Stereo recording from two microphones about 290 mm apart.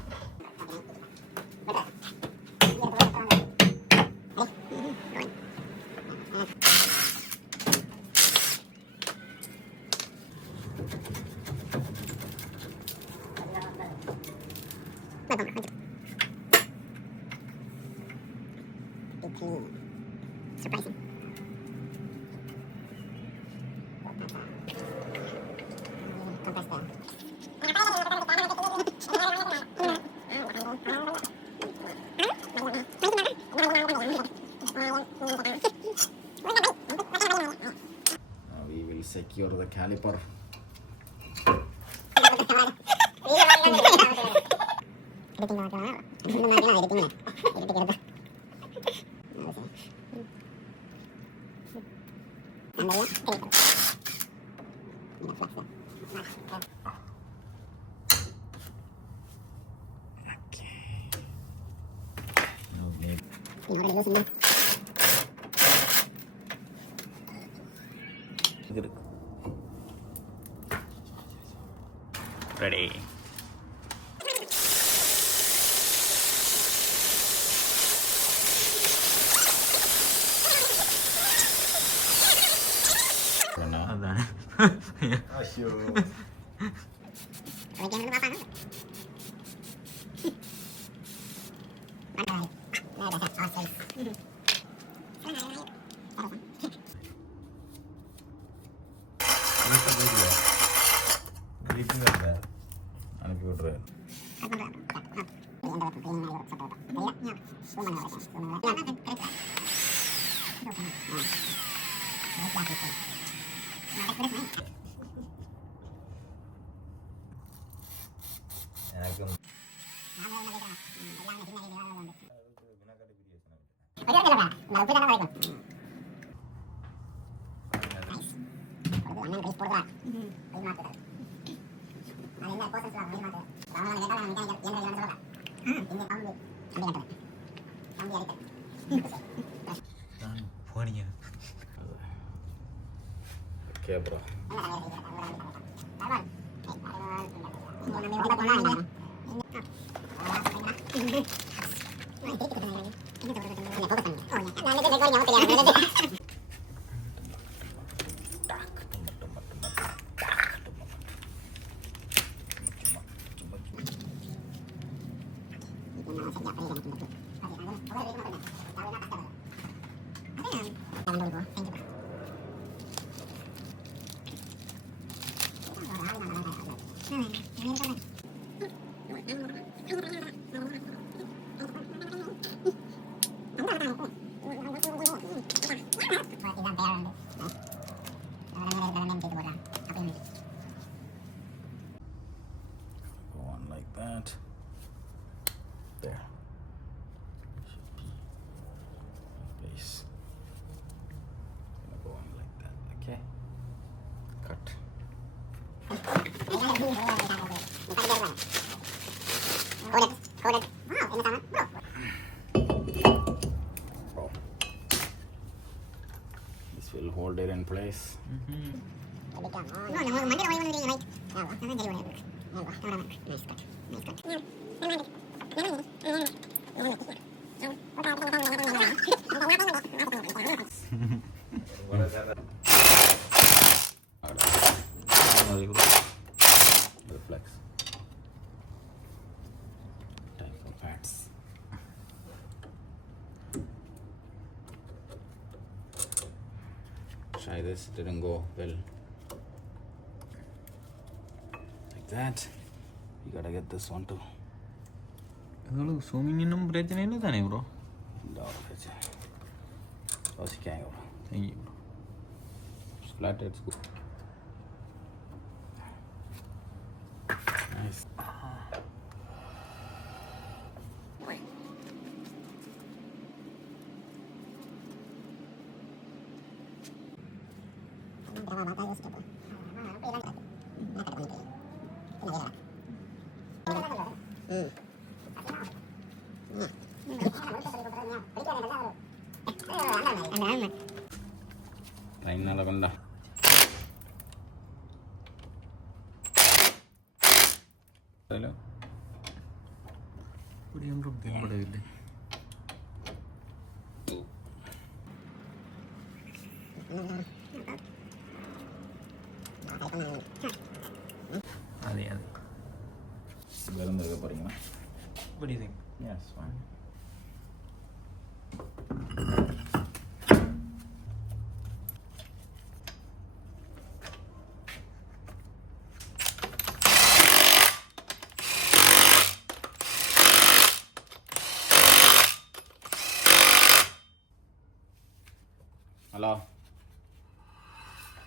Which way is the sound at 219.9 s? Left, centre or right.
Centre.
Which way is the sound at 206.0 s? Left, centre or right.
Centre.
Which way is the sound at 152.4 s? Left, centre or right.
Centre.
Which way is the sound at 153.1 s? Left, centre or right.
Centre.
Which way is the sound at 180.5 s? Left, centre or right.
Centre.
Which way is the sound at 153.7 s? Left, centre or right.
Centre.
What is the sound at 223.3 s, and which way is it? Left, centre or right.
Speech, centre.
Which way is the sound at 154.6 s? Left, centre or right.
Centre.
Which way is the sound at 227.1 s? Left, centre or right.
Centre.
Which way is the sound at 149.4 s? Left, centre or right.
Centre.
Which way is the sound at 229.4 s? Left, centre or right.
Centre.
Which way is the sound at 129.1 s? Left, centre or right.
Centre.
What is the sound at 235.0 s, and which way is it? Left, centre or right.
Camera, centre.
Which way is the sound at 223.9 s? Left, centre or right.
Centre.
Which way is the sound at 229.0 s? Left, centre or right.
Centre.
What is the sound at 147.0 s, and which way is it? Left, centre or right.
Fowl, centre.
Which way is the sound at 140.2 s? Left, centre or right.
Centre.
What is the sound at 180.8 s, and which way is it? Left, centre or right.
Gargling, centre.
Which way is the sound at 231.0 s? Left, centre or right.
Centre.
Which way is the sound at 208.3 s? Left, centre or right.
Centre.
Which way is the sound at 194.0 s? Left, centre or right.
Centre.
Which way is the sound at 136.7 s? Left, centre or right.
Centre.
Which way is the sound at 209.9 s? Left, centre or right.
Centre.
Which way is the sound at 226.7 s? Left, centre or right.
Centre.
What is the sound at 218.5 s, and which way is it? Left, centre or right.
Speech, centre.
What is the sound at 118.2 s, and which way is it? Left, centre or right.
Dental drill, centre.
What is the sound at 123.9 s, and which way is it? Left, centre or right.
Gargling, centre.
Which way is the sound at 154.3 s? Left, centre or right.
Centre.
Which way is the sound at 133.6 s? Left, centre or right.
Centre.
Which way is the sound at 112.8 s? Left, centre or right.
Centre.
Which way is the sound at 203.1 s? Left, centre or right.
Right.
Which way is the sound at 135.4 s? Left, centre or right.
Centre.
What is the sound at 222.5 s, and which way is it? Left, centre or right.
Speech, centre.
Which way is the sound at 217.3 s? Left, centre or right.
Right.